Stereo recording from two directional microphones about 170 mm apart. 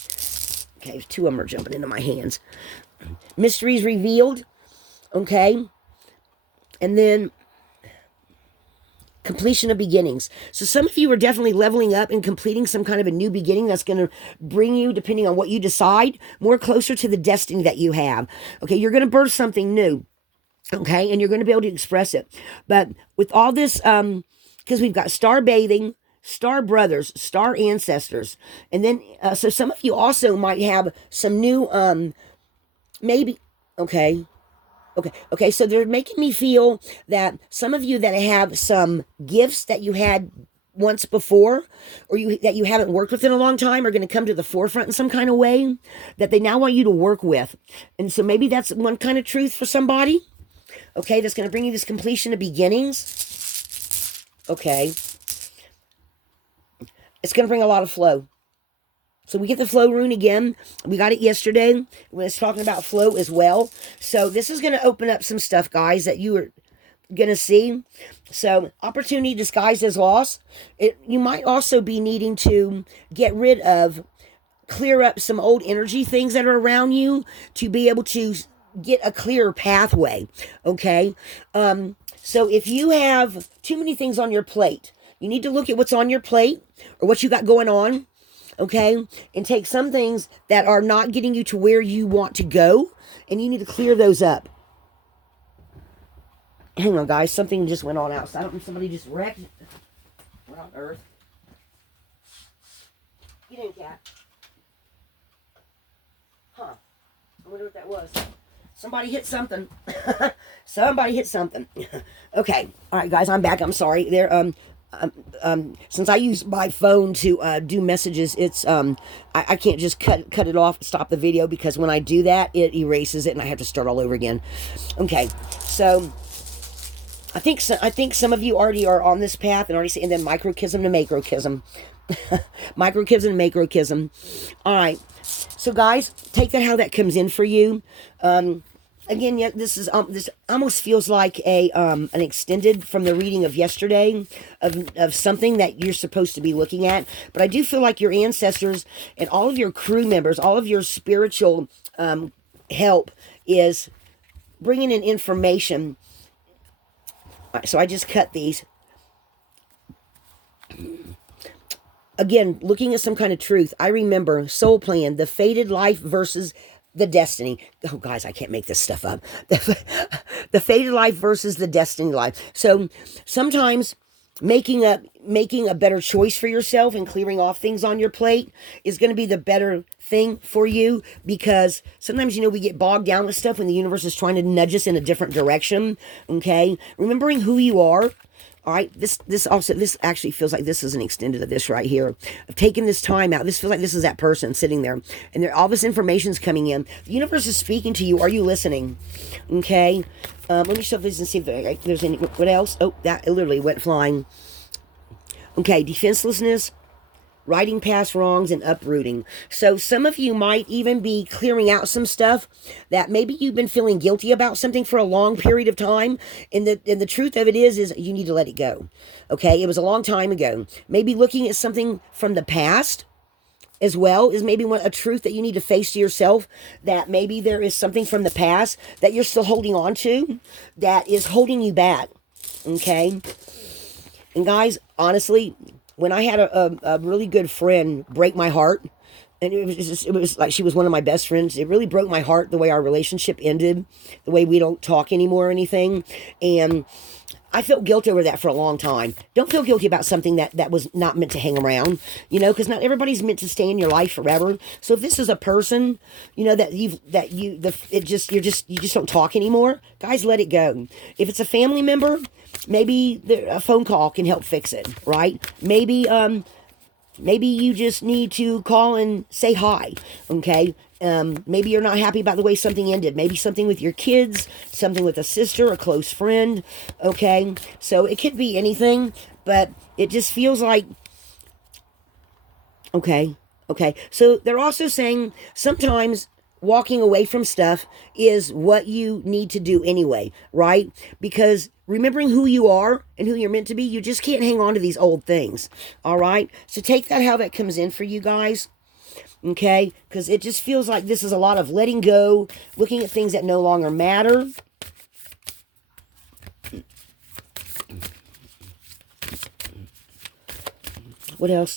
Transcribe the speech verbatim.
Okay, two of them are jumping into my hands. Mysteries revealed. Okay. And then completion of beginnings. So some of you are definitely leveling up and completing some kind of a new beginning that's going to bring you, depending on what you decide, more closer to the destiny that you have. Okay, you're going to birth something new. Okay, and you're going to be able to express it. But with all this, um, because we've got star bathing, star brothers, star ancestors, and then, uh, so some of you also might have some new, um, maybe, okay, Okay, okay, so they're making me feel that some of you that have some gifts that you had once before, or you that you haven't worked with in a long time, are going to come to the forefront in some kind of way that they now want you to work with. And so maybe that's one kind of truth for somebody. Okay, that's going to bring you this completion of beginnings. Okay. It's going to bring a lot of flow. So we get the flow rune again. We got it yesterday when it's talking about flow as well. So this is going to open up some stuff, guys, that you are going to see. So opportunity disguised as loss. It, you might also be needing to get rid of, clear up some old energy things that are around you to be able to get a clearer pathway. Okay. Um, so if you have too many things on your plate, you need to look at what's on your plate or what you got going on. Okay, and take some things that are not getting you to where you want to go, and you need to clear those up. Hang on, guys. Something just went on outside. I don't know if somebody just wrecked. What on earth? Get in, cat. Huh. I wonder what that was. Somebody hit something. Somebody hit something. Okay. All right, guys. I'm back. I'm sorry. There. Um. Um, um, since I use my phone to uh, do messages, it's um, I, I can't just cut cut it off, stop the video, because when I do that, it erases it, and I have to start all over again. Okay, so I think so, I think some of you already are on this path and already see, and then microchism to macrochism, microchism to macrochism. All right, so guys, take that how that comes in for you. Um, Again, yeah, this is um, this almost feels like a um, an extended from the reading of yesterday of of something that you're supposed to be looking at. But I do feel like your ancestors and all of your crew members, all of your spiritual um, help is bringing in information. All right, so I just cut these. Again, looking at some kind of truth, I remember Soul Plan, the fated life versus the destiny. Oh, guys, I can't make this stuff up. The fated life versus the destiny life. So sometimes making a making a better choice for yourself and clearing off things on your plate is going to be the better thing for you, because sometimes, you know, we get bogged down with stuff when the universe is trying to nudge us in a different direction. Okay, remembering who you are. All right, this this also, this actually feels like this is an extended of this right here. I've taken this time out. This feels like this is that person sitting there, and there, all this information is coming in. The universe is speaking to you. Are you listening? Okay, um, let me shuffle this and see if there, there's any, what else? Oh, that literally went flying. Okay, defenselessness, righting past wrongs, and uprooting. So some of you might even be clearing out some stuff that maybe you've been feeling guilty about something for a long period of time. And the, and the truth of it is, is you need to let it go. Okay, it was a long time ago. Maybe looking at something from the past as well is maybe one, a truth that you need to face to yourself, that maybe there is something from the past that you're still holding on to that is holding you back. Okay, and guys, honestly, when I had a, a, a really good friend break my heart, and it was just, it was like she was one of my best friends. It really broke my heart the way our relationship ended, the way we don't talk anymore or anything. And I felt guilty over that for a long time. Don't feel guilty about something that, that was not meant to hang around, you know, because not everybody's meant to stay in your life forever. So if this is a person, you know, that you've, that you, the, it just, you're just, you just don't talk anymore, guys, let it go. If it's a family member, maybe the, a phone call can help fix it, right? Maybe, um, maybe you just need to call and say hi, okay? Um, maybe you're not happy about the way something ended. Maybe something with your kids, something with a sister, a close friend, okay? So it could be anything, but it just feels like, okay, okay. So they're also saying sometimes walking away from stuff is what you need to do anyway, right? Because remembering who you are and who you're meant to be, you just can't hang on to these old things, all right? So take that how that comes in for you guys, okay? Because it just feels like this is a lot of letting go, looking at things that no longer matter. What else?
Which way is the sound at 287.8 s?
40° right (ahead or behind).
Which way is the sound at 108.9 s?
25° left (ahead or behind).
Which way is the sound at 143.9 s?
55° right (ahead or behind).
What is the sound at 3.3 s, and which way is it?
Speech, 35° right (ahead or behind).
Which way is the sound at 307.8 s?
50° right (ahead or behind).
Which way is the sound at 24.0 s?
30° right (ahead or behind).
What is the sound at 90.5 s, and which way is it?
Speech, 40° right (ahead or behind).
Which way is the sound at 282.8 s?
50° right (ahead or behind).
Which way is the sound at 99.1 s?
55° left (ahead or behind).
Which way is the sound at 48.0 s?
45° right (ahead or behind).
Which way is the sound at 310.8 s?
55° right (ahead or behind).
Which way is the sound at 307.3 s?
55° right (ahead or behind).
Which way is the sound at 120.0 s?
30° right (ahead or behind).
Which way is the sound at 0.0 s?
45° right (ahead or behind).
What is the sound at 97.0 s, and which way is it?
Speech, 30° right (ahead or behind).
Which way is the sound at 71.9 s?
40° right (ahead or behind).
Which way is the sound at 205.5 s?
50° right (ahead or behind).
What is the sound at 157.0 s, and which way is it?
Speech, 55° right (ahead or behind).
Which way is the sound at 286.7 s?
35° right (ahead or behind).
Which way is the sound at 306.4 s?
55° right (ahead or behind).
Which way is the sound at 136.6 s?
45° right (ahead or behind).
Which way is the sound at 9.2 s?
30° right (ahead or behind).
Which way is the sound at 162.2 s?
40° right (ahead or behind).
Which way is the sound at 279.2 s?
50° right (ahead or behind).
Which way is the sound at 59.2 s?
30° right (ahead or behind).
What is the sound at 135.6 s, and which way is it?
Speech, 25° right (ahead or behind).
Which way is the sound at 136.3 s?
25° right (ahead or behind).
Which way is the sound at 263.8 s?
50° right (ahead or behind).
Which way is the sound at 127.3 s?
40° right (ahead or behind).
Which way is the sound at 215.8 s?
40° right (ahead or behind).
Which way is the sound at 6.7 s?
50° right (ahead or behind).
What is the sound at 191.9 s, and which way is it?
Speech, 40° right (ahead or behind).